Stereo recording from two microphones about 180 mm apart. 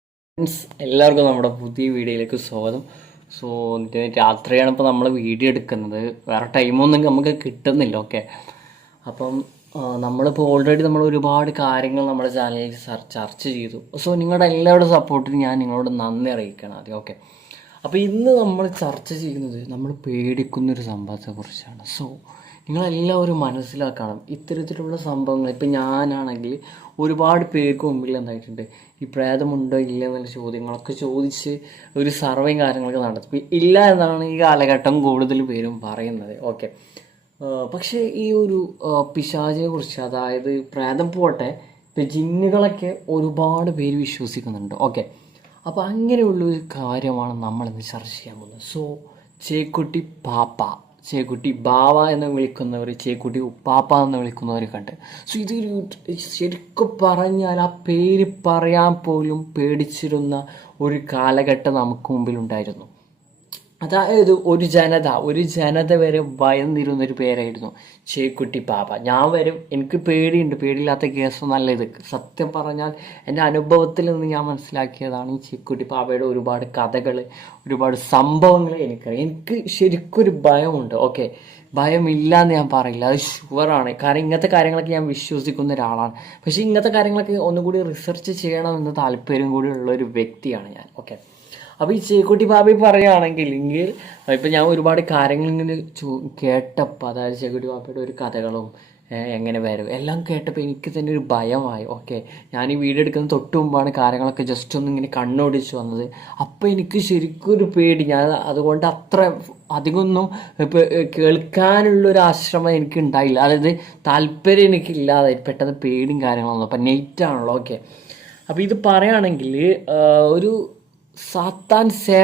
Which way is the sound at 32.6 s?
20° left (ahead or behind).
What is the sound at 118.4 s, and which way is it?
Speech, 50° right (ahead or behind).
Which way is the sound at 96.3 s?
20° left (ahead or behind).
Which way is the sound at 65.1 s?
50° right (ahead or behind).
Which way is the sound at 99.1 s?
10° left (ahead or behind).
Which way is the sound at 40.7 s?
30° left (ahead or behind).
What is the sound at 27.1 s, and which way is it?
Speech, 50° right (ahead or behind).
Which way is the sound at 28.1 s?
15° left (ahead or behind).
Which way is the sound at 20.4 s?
15° left (ahead or behind).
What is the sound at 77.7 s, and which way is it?
Speech, 20° left (ahead or behind).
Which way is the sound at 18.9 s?
20° left (ahead or behind).